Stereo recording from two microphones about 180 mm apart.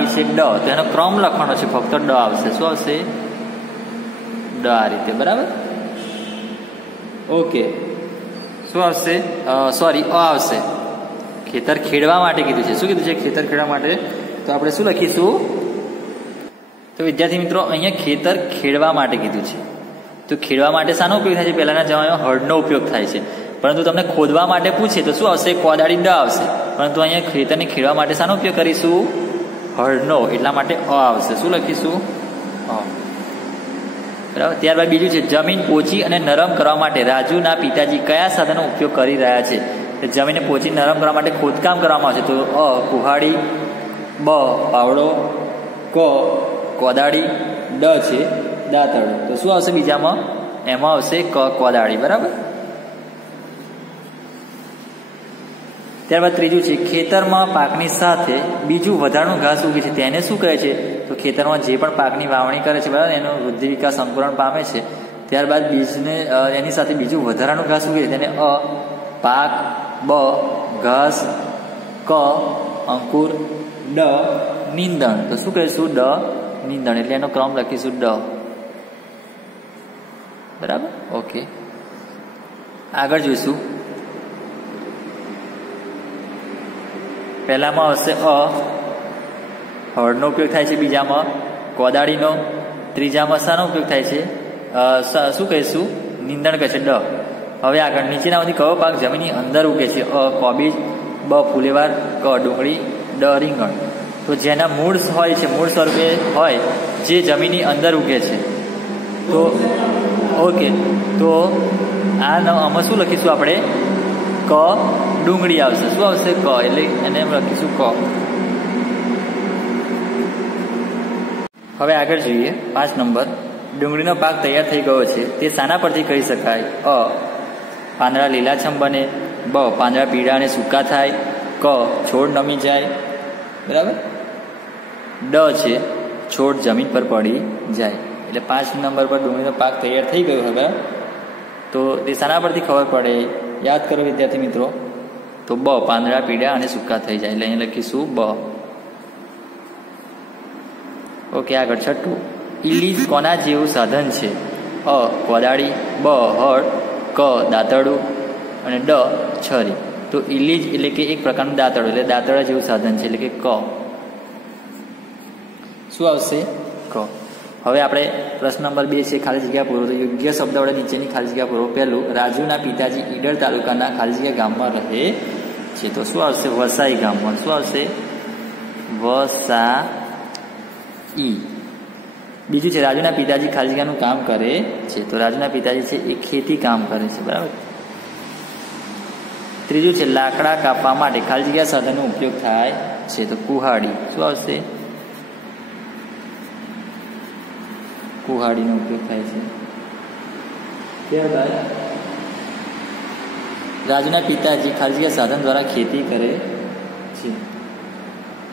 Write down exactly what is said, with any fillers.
છે ડ, તો એનો ક્રમ લખવાનો છે, ફક્ત ડ આવશે. શું આવશે? ડ આ રીતે. બરાબર. ઓકે. શું આવશે? સોરી અ આવશે. ખેતર ખેડવા માટે કીધું છે. શું કીધું છે? ખેતર ખેડવા માટે. તો આપણે શું લખીશું? તો વિદ્યાર્થી મિત્રો અહીંયા ખેતર ખેડવા માટે કીધું છે. તો ખેડવા માટે શાનો ઉપયોગ થાય છે? પહેલાના જમાનામાં હળનો ઉપયોગ થાય છે. પરંતુ તમને ખોદવા માટે પૂછે તો શું આવશે? કોદાળી ડ આવશે. પરંતુ અહીંયા ખેતરને ખેડવા માટે શાનો ઉપયોગ કરીશું? હળનો. એટલા માટે અ આવશે. શું લખીશું? અ. બરાબર. ત્યારબાદ બીજું છે જમીન પોચી અને નરમ કરવા માટે રાજુના પિતાજી કયા સાધનનો ઉપયોગ કરી રહ્યા છે? જમીનને પોચી નરમ કરવા માટે ખોદકામ કરવામાં આવશે. તો અ કુહાડી, બ પાવડો, ક કોદાળી, ડ છે દાંતરડું. તો શું આવશે બીજામાં? એમાં આવશે ક કોદાળી. બરાબર. ત્યારબાદ ત્રીજું છે ખેતરમાં પાકની સાથે બીજું વધારાનું ઘાસ ઉગે છે તેને શું કહે છે? તો ખેતરમાં જે પણ પાકની વાવણી કરે છે બરાબર એનો વૃદ્ધિ વિકાસ અંકુરણ પામે છે. ત્યારબાદ બીજને એની સાથે બીજું વધારાનું ઘાસ ઉગે છે તેને અ પાક, બ ઘાસ, ક અંકુર, ડ નીંદણ. તો શું કહીશું? ડ નીંદણ. એટલે એનો ક્રમ લખીશું ડ. બરાબર. ઓકે. આગળ જોઈશું. પહેલામાં હશે અ હળનો ઉપયોગ થાય છે, બીજામાં કોદાળીનો, ત્રીજામાં શાનો ઉપયોગ થાય છે? શું કહીશું? નીંદણ કહે છે ડ. હવે આગળ નીચેનામાંથી કયો પાક જમીનની અંદર ઉગે છે? અ કોબીજ, બ ફુલેવાર, ક ડુંગળી, ડ રીંગણ. તો જેના મૂળ હોય છે, મૂળ સ્વરૂપે હોય જે જમીનની અંદર ઉગે છે. તો ઓકે. તો આ આમાં શું લખીશું આપણે? ક ડુંગળી આવશે. શું આવશે? ક. એટલે એને એમ લખીશું ક. હવે આગળ જોઈએ. પાંચ નંબર. ડુંગળીનો પાક તૈયાર થઈ ગયો છે તે શાના પરથી કહી શકાય? અ પાંદડા લીલાછમ બને, બ પાંદડા પીળા અને સૂકા થાય, ક છોડ નમી જાય. બરાબર. ડ છે છોડ જમીન પર પડી જાય. એટલે પાંચ નંબર પર ડુંગળીનો પાક તૈયાર થઈ ગયો. હવે તો તે શાના પરથી ખબર પડે? યાદ કરો વિદ્યાર્થી મિત્રો. તો બ પાંદડા પીળા અને સૂકા થઈ જાય. એટલે અહીંયા લખીશું બ. ઓકે. આગળ છઠ્ઠું. ઈલીજ કોના જેવું સાધન છે? અ કોદાળી, બ હળ, ક દાંતરડું અને ડ છરી. તો ઈલીજ એટલે કે એક પ્રકારનું દાંતરડું, એટલે દાંતરડા જેવું સાધન છે. એટલે કે ક. શું આવશે? ક. હવે આપણે પ્રશ્ન નંબર બે છે ખાલી જગ્યા પૂરો. તો યોગ્ય શબ્દ વડે નીચેની ખાલી જગ્યા પૂરો. પહેલું, રાજુના પિતાજી ઈડર તાલુકાના ખાલી જગ્યા ગામમાં રહે છે. તો શું આવશે? વસાઈ ગામમાં. શું આવશે? વસાઈ. બીજું છે રાજુના પિતાજી ખાલી જગ્યાનું કામ કરે છે. તો રાજુના પિતાજી છે એ ખેતી કામ કરે છે. બરાબર. ત્રીજું છે લાકડા કાપવા માટે ખાલી જગ્યા સાધનનો ઉપયોગ થાય છે. તો કુહાડી. શું આવશે? કુહાડીનો ઉપયોગ થાય છે. ત્યારબાદ રાજુના પિતાજી ખાલી જગ્યા સાધન દ્વારા ખેતી કરે છે.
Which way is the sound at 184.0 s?
35° right (ahead or behind).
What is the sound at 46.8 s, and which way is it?
A man's voice, 15° right (ahead or behind).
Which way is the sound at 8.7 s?
10° right (ahead or behind).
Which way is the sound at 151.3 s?
10° right (ahead or behind).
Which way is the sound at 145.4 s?
10° right (ahead or behind).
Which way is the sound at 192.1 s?
40° right (ahead or behind).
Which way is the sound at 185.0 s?
15° right (ahead or behind).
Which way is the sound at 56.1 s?
10° right (ahead or behind).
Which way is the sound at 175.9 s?
15° right (ahead or behind).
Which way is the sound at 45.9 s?
40° right (ahead or behind).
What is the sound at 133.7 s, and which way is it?
A man's voice, 35° right (ahead or behind).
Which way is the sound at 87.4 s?
10° right (ahead or behind).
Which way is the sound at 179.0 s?
10° right (ahead or behind).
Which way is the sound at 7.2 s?
35° right (ahead or behind).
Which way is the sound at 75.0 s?
20° right (ahead or behind).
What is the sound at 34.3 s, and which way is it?
A man's voice, 5° right (ahead or behind).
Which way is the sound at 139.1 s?
20° right (ahead or behind).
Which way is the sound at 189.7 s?
15° right (ahead or behind).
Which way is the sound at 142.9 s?
30° right (ahead or behind).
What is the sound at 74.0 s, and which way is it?
Speech, 45° right (ahead or behind).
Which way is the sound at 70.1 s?
15° right (ahead or behind).